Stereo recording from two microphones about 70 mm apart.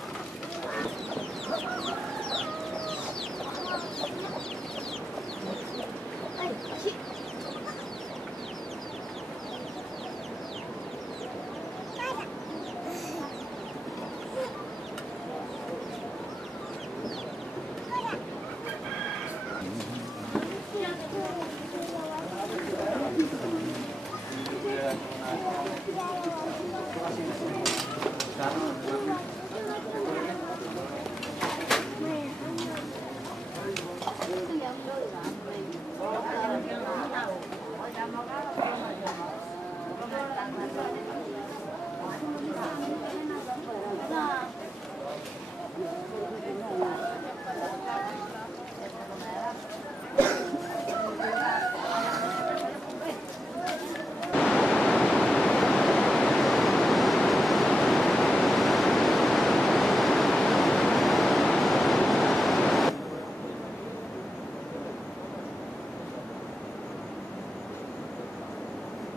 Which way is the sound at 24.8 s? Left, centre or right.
Centre.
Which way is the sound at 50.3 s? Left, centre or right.
Centre.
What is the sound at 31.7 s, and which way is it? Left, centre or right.
Pigeon, centre.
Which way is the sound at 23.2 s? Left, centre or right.
Left.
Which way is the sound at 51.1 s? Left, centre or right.
Centre.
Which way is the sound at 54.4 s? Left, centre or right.
Centre.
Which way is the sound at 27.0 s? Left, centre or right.
Centre.